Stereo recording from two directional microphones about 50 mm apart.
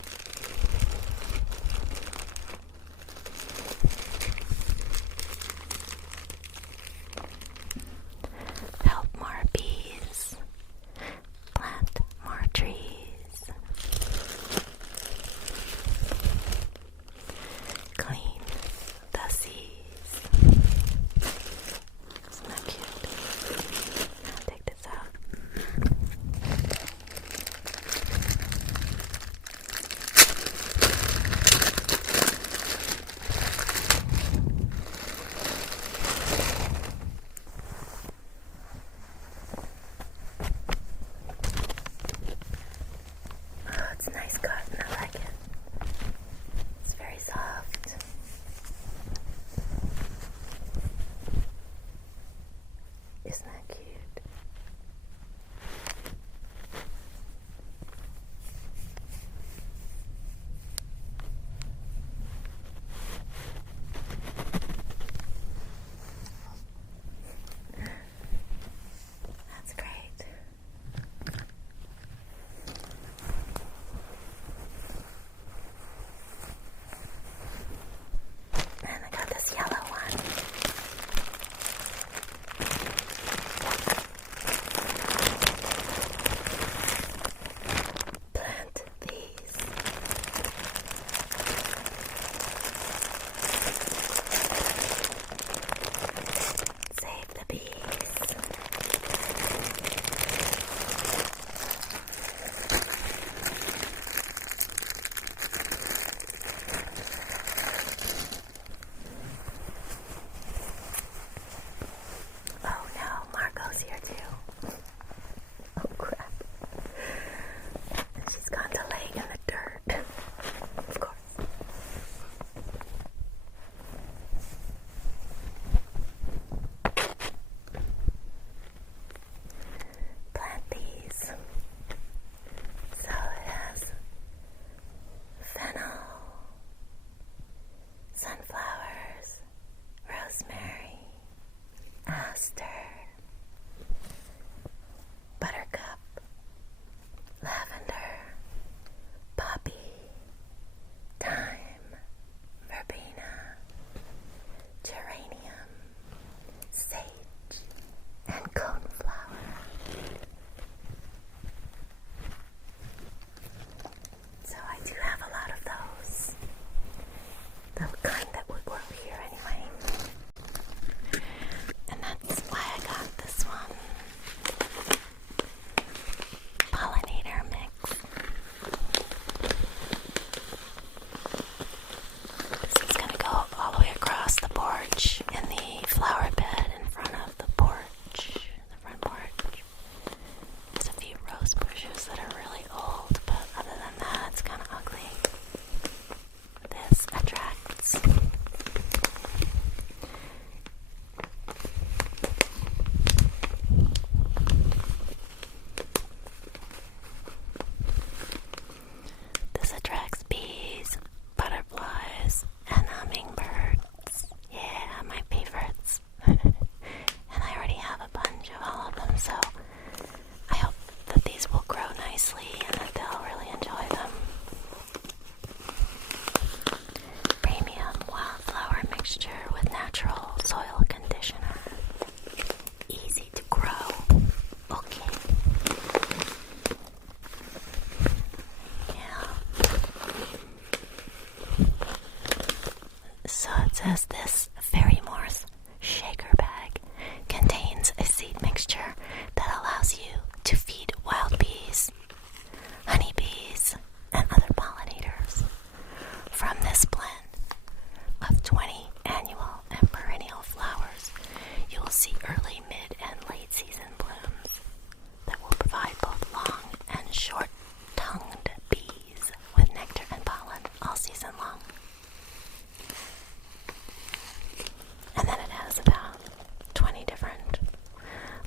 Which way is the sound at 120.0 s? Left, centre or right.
Left.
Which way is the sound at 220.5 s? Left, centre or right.
Centre.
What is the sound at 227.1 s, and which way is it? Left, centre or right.
Whispering, right.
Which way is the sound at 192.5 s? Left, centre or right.
Centre.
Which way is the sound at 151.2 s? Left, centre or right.
Right.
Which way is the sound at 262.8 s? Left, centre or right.
Right.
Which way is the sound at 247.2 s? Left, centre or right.
Centre.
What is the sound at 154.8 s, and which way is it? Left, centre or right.
Whispering, right.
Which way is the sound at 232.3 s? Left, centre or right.
Right.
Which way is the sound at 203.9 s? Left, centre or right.
Right.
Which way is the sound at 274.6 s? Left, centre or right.
Right.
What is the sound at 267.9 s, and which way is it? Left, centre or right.
Whispering, centre.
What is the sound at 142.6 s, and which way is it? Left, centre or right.
Whispering, centre.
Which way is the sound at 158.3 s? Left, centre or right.
Right.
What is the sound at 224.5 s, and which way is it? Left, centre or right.
Run, right.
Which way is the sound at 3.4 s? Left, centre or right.
Right.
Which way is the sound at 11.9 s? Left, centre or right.
Left.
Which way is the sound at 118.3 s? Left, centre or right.
Right.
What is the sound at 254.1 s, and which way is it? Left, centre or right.
Whispering, right.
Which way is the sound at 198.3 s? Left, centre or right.
Right.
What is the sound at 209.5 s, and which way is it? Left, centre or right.
Whispering, centre.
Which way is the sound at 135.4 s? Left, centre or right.
Right.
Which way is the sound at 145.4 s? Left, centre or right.
Right.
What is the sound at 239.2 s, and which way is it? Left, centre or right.
Whispering, right.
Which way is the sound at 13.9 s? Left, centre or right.
Right.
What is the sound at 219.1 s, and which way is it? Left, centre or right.
Whispering, centre.